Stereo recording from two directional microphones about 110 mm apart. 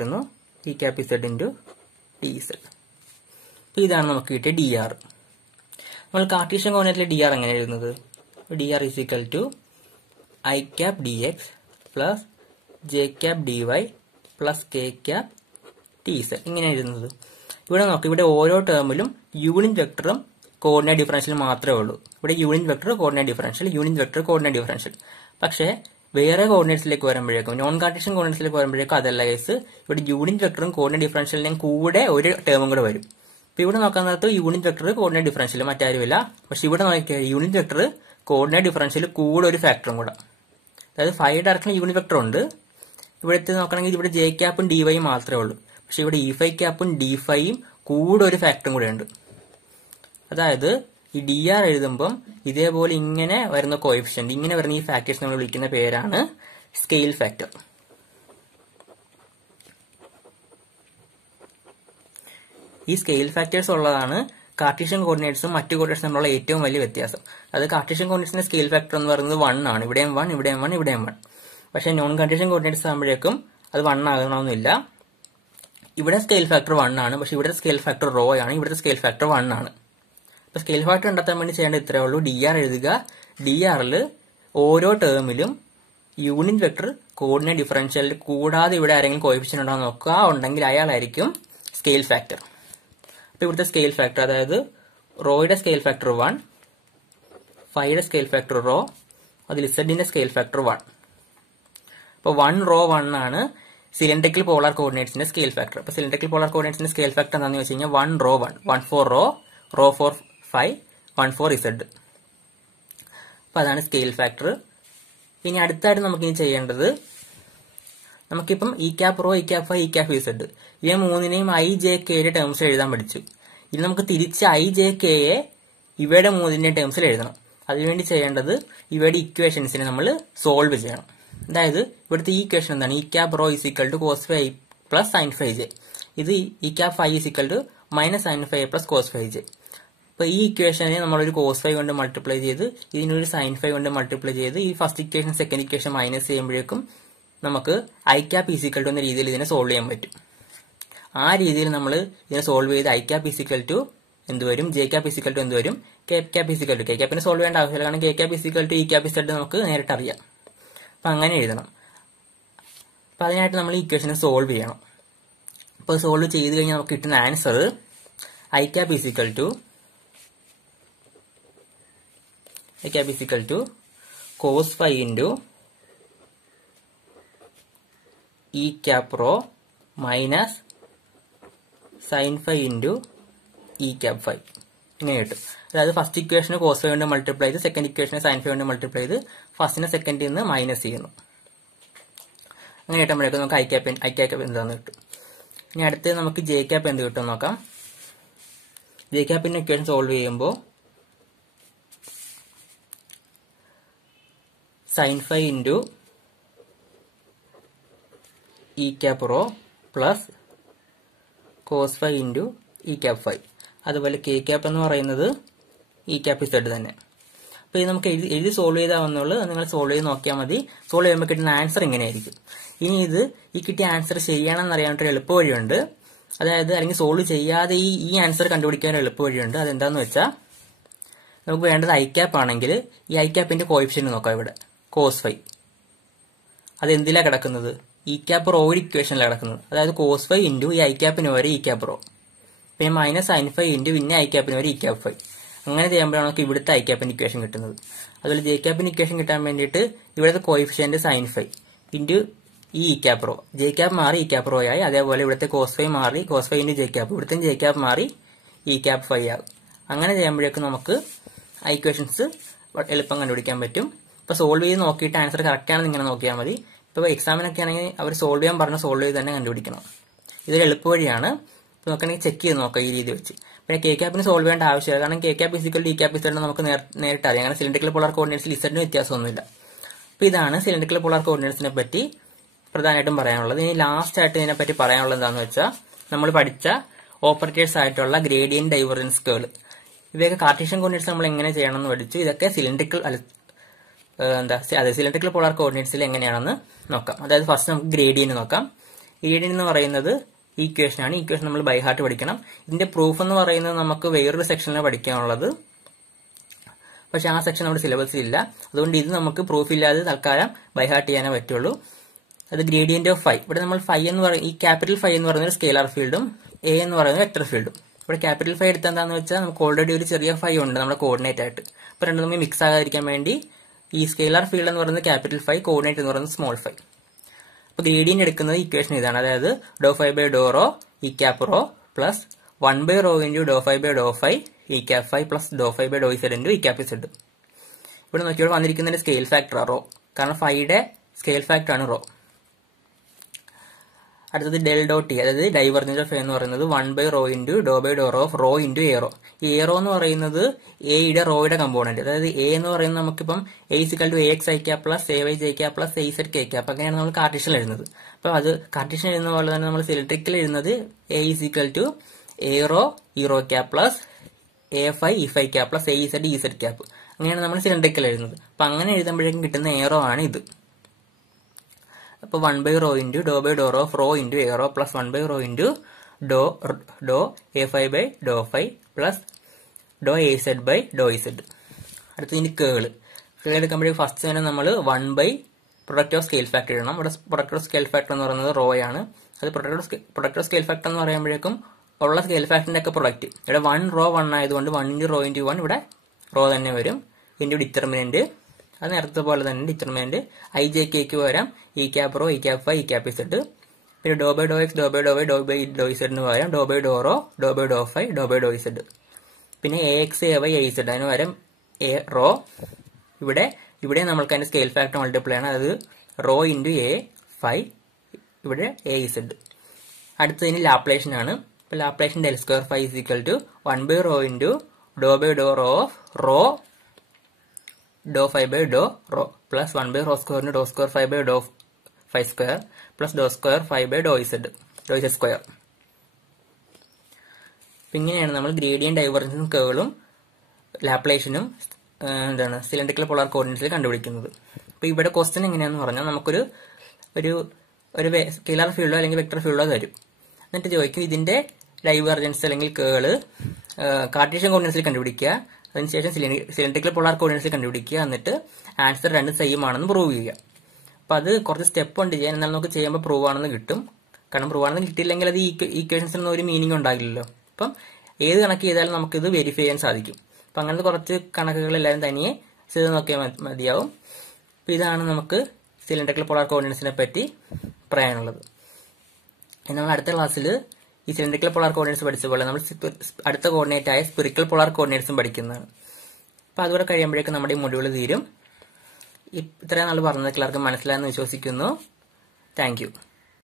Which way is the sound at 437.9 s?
40° left (ahead or behind).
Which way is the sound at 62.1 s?
30° left (ahead or behind).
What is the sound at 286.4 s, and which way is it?
Speech, 10° left (ahead or behind).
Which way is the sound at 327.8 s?
35° left (ahead or behind).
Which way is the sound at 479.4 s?
30° left (ahead or behind).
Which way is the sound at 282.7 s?
35° left (ahead or behind).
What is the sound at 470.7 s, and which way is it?
Speech, 25° left (ahead or behind).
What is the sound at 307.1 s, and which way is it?
Speech, 30° left (ahead or behind).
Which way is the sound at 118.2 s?
35° left (ahead or behind).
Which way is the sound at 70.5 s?
35° left (ahead or behind).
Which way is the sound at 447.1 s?
30° left (ahead or behind).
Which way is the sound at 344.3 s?
35° left (ahead or behind).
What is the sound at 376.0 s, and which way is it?
Speech, 25° left (ahead or behind).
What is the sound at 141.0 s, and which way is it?
Speech, 35° left (ahead or behind).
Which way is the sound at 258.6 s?
35° left (ahead or behind).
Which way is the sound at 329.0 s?
30° left (ahead or behind).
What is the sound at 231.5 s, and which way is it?
Speech, 40° left (ahead or behind).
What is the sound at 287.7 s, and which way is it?
Speech, 30° left (ahead or behind).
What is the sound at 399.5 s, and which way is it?
Speech, 30° left (ahead or behind).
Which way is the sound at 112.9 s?
35° left (ahead or behind).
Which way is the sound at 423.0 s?
35° left (ahead or behind).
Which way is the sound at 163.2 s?
35° left (ahead or behind).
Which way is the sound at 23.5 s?
35° left (ahead or behind).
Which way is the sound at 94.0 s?
50° left (ahead or behind).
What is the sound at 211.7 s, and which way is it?
Speech, 40° left (ahead or behind).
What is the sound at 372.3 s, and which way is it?
Speech, 35° left (ahead or behind).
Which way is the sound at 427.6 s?
30° left (ahead or behind).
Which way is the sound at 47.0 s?
35° left (ahead or behind).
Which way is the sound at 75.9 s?
45° left (ahead or behind).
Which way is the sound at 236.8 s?
40° left (ahead or behind).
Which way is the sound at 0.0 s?
25° left (ahead or behind).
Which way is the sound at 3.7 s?
45° left (ahead or behind).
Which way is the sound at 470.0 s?
30° left (ahead or behind).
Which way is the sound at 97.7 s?
45° left (ahead or behind).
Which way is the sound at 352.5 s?
35° left (ahead or behind).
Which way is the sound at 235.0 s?
40° left (ahead or behind).